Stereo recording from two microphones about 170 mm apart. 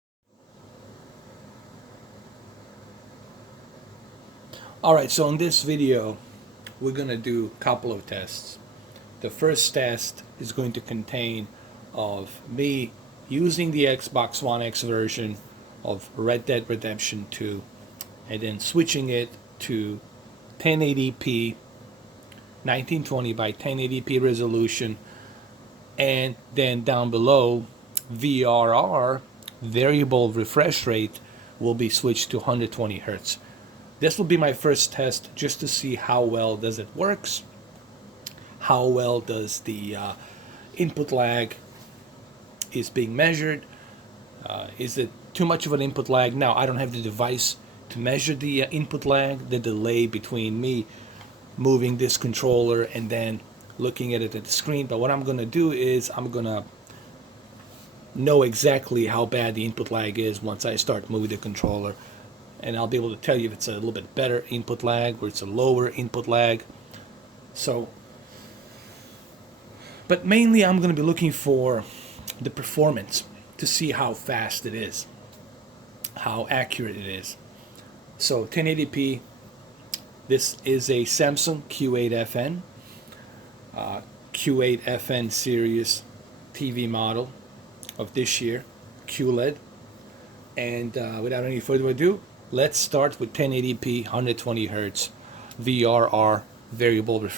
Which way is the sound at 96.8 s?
60° right (ahead or behind).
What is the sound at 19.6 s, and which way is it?
Speech, 50° right (ahead or behind).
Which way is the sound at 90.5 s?
60° right (ahead or behind).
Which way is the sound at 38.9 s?
45° right (ahead or behind).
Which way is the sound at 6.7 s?
75° right (ahead or behind).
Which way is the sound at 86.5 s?
60° right (ahead or behind).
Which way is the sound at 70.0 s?
55° right (ahead or behind).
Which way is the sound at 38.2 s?
50° right (ahead or behind).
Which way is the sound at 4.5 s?
35° right (ahead or behind).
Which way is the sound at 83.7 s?
60° right (ahead or behind).